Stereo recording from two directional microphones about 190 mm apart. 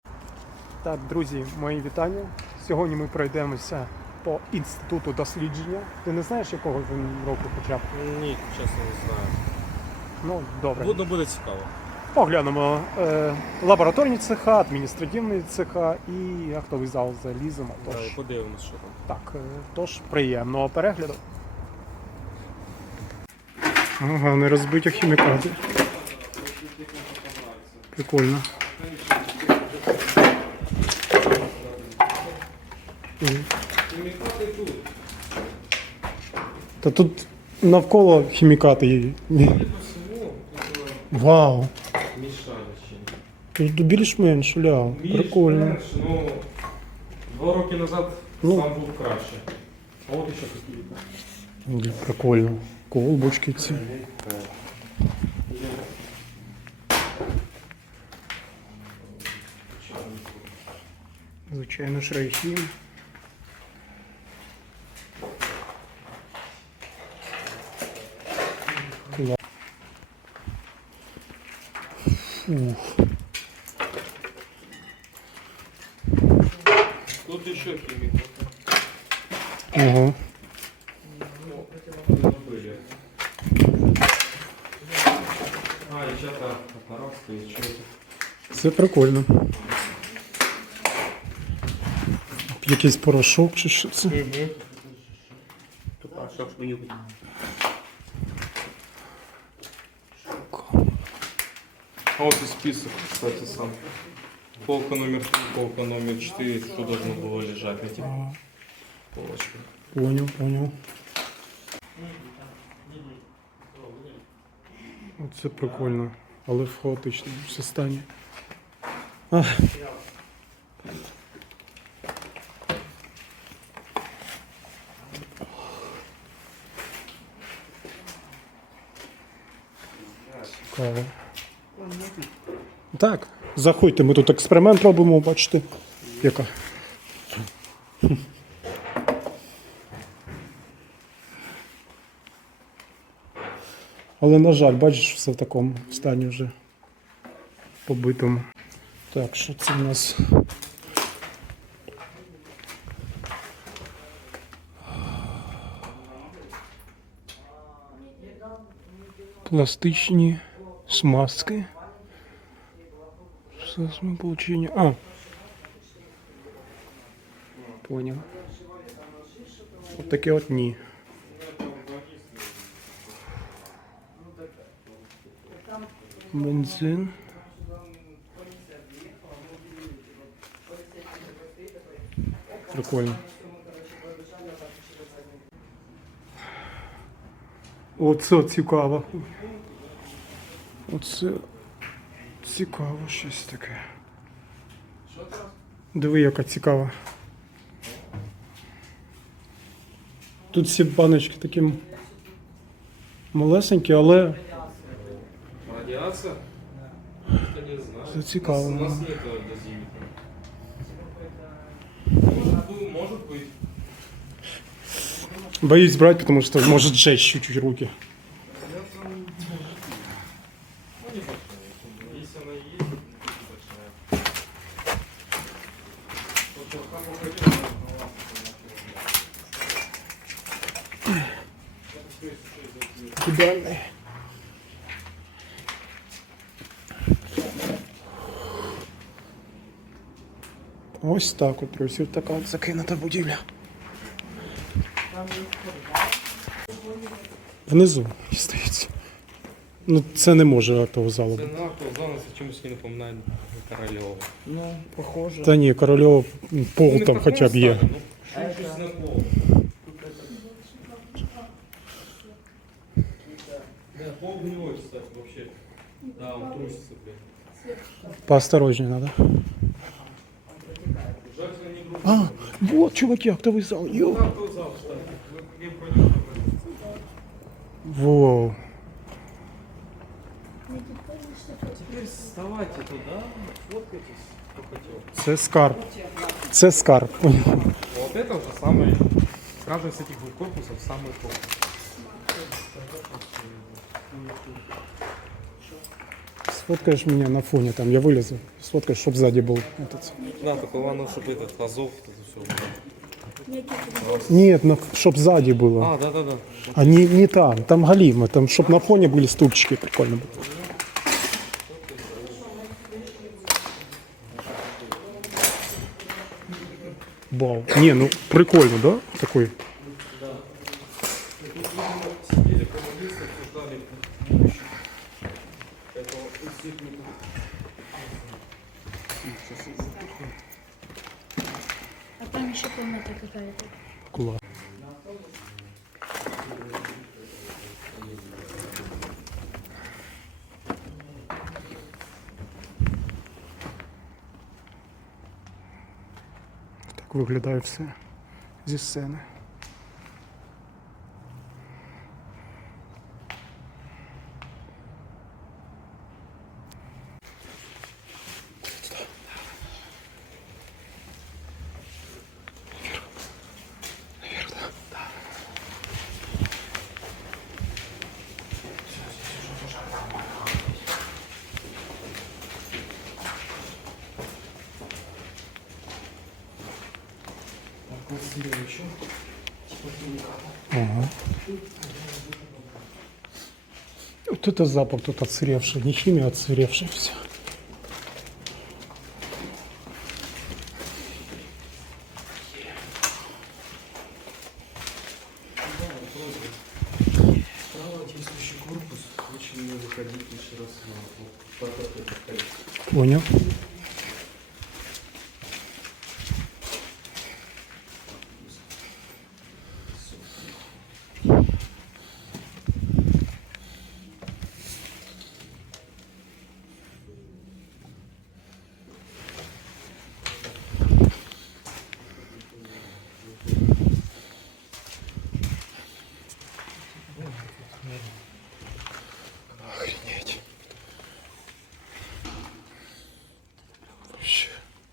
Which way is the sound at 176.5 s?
15° right (ahead or behind).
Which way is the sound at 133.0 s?
25° right (ahead or behind).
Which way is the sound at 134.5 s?
10° right (ahead or behind).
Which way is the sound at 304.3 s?
55° right (ahead or behind).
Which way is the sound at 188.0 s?
10° right (ahead or behind).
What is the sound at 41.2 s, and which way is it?
Speech, 25° right (ahead or behind).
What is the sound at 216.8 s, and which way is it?
Speech, 40° right (ahead or behind).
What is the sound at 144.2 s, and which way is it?
Speech, 50° right (ahead or behind).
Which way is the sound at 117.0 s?
30° right (ahead or behind).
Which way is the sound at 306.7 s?
40° right (ahead or behind).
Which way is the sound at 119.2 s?
30° right (ahead or behind).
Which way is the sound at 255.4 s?
35° right (ahead or behind).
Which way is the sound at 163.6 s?
20° right (ahead or behind).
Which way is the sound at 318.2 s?
5° right (ahead or behind).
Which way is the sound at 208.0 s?
40° right (ahead or behind).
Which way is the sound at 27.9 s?
25° left (ahead or behind).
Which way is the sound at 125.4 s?
40° right (ahead or behind).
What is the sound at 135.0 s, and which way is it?
Speech, 35° right (ahead or behind).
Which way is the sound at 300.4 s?
65° right (ahead or behind).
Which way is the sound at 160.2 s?
25° right (ahead or behind).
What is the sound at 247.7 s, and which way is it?
Speech, 40° right (ahead or behind).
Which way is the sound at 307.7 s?
20° right (ahead or behind).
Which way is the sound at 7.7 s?
10° left (ahead or behind).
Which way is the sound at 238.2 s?
30° right (ahead or behind).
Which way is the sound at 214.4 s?
45° right (ahead or behind).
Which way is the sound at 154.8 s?
25° right (ahead or behind).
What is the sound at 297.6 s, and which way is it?
Speech, 30° right (ahead or behind).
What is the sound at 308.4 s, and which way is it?
Speech, 50° right (ahead or behind).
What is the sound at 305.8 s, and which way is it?
Speech, 55° right (ahead or behind).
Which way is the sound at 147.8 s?
10° right (ahead or behind).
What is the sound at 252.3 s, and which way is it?
Speech, 85° right.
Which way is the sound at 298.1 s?
55° right (ahead or behind).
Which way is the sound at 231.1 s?
30° right (ahead or behind).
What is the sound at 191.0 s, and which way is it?
Speech, 25° right (ahead or behind).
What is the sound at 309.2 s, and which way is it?
Speech, 35° right (ahead or behind).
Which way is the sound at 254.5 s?
40° left (ahead or behind).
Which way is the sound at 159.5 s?
25° right (ahead or behind).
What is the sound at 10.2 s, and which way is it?
Speech, 10° left (ahead or behind).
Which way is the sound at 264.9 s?
65° right (ahead or behind).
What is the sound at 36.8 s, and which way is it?
Speech, 20° right (ahead or behind).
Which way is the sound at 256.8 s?
55° right (ahead or behind).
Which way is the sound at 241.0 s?
30° right (ahead or behind).